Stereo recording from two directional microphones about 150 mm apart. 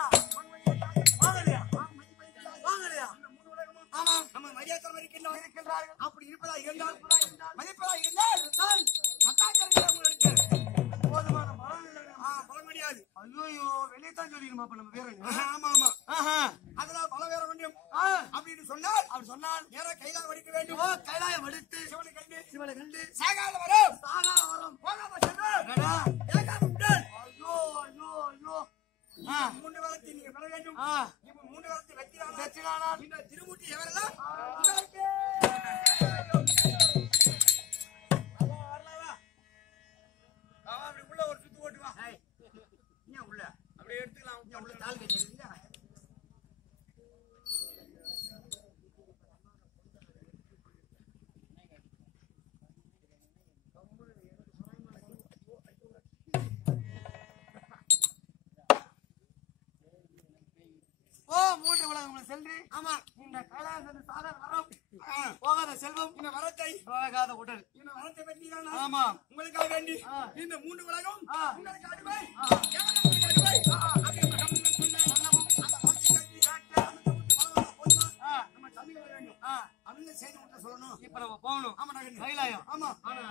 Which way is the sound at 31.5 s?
20° left (ahead or behind).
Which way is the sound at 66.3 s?
25° left (ahead or behind).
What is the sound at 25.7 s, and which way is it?
Music, 20° left (ahead or behind).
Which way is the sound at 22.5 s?
10° left (ahead or behind).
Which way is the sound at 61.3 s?
5° left (ahead or behind).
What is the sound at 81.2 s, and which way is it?
A man's voice, 10° left (ahead or behind).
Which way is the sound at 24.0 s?
15° left (ahead or behind).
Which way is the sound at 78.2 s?
10° left (ahead or behind).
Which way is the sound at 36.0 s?
10° left (ahead or behind).